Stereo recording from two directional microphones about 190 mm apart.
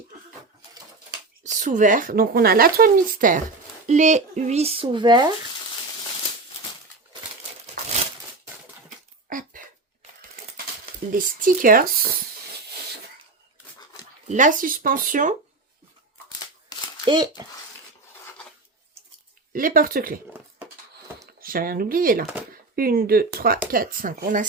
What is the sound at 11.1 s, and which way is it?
Speech, 45° right (ahead or behind).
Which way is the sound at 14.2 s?
40° right (ahead or behind).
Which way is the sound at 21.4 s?
50° right (ahead or behind).